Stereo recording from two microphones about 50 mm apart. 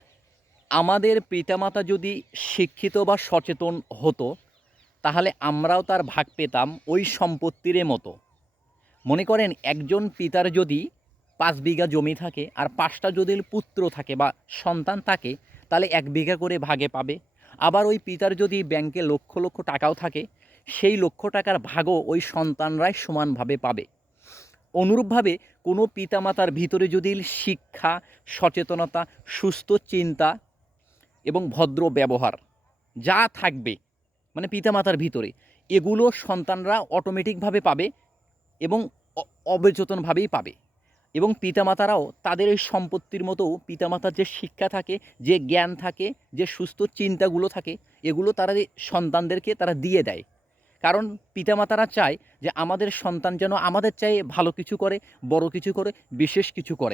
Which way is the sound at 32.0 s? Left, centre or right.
Left.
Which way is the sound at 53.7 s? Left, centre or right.
Left.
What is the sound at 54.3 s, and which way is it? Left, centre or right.
Speech, left.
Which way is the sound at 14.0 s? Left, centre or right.
Left.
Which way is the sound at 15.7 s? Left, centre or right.
Left.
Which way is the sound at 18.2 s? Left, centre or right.
Left.